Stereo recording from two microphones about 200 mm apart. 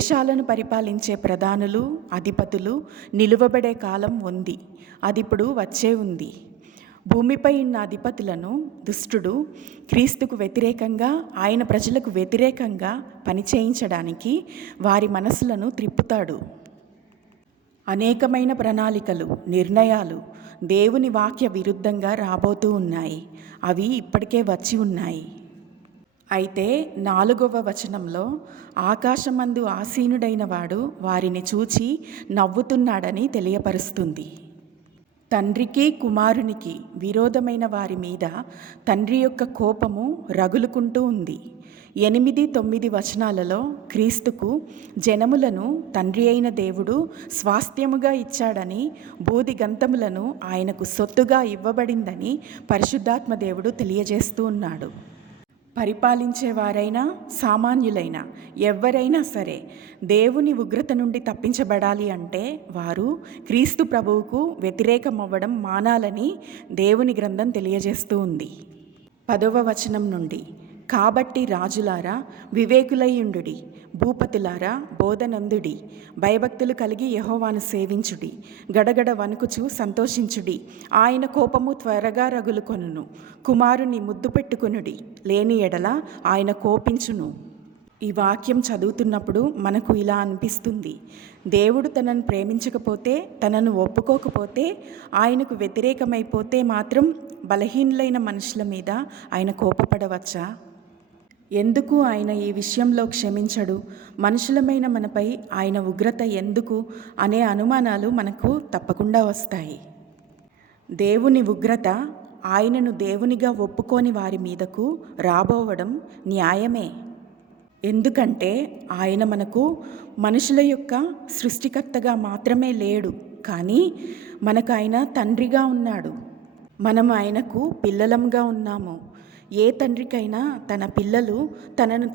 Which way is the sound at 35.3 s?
45° right (ahead or behind).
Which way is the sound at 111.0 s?
50° right (ahead or behind).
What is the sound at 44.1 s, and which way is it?
A woman's voice, 45° right (ahead or behind).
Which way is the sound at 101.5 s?
40° right (ahead or behind).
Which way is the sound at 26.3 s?
45° right (ahead or behind).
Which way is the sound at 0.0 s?
45° right (ahead or behind).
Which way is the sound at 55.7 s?
45° right (ahead or behind).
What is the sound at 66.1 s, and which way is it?
A woman's voice, 50° right (ahead or behind).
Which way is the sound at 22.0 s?
45° right (ahead or behind).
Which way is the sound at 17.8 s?
45° right (ahead or behind).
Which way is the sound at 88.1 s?
45° right (ahead or behind).